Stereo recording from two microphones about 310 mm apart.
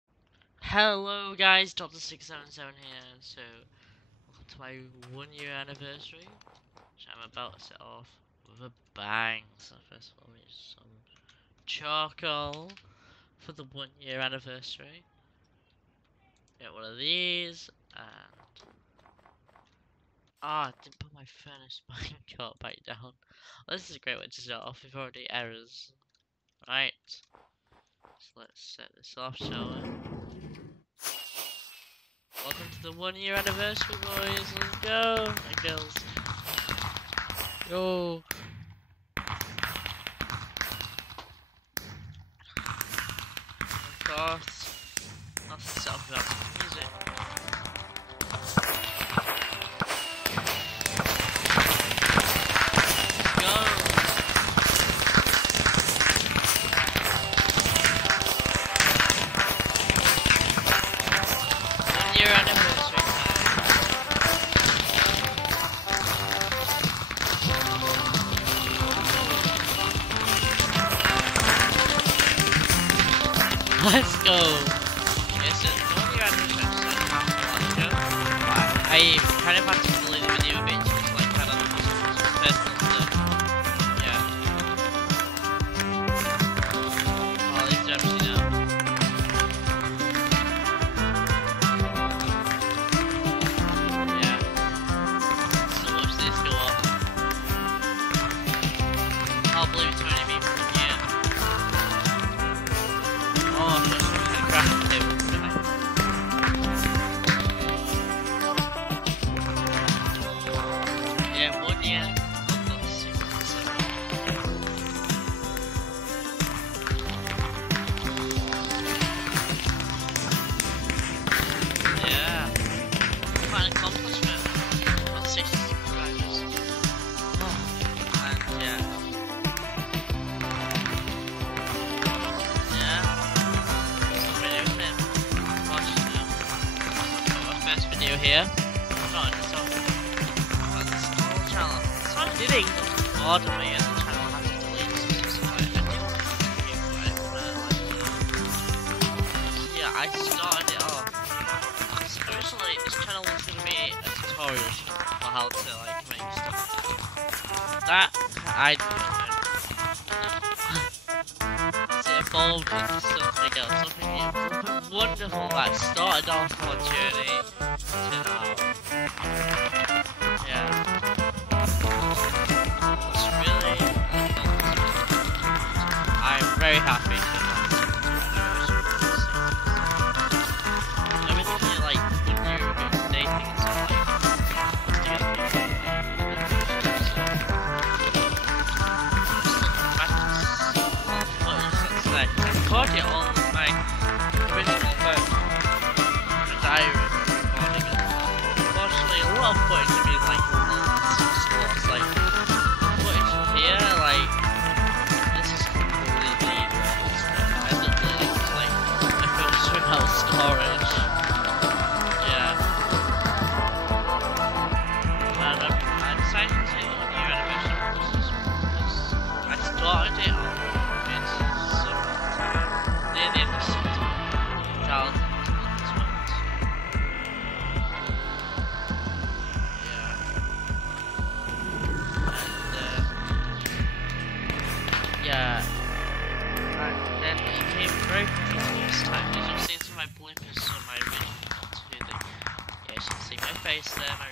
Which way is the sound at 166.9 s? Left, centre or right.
Centre.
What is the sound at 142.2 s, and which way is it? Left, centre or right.
Music, centre.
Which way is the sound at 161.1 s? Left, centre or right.
Right.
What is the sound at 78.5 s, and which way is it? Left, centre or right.
Music, centre.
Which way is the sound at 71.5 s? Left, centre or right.
Centre.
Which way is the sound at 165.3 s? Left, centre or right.
Centre.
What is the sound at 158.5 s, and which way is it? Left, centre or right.
Speech, centre.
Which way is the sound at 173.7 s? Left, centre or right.
Left.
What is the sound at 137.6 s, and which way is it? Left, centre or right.
Music, centre.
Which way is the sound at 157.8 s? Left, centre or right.
Centre.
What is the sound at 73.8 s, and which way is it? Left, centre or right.
Speech, centre.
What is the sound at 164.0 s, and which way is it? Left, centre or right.
Music, centre.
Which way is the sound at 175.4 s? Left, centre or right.
Left.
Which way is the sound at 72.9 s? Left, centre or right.
Centre.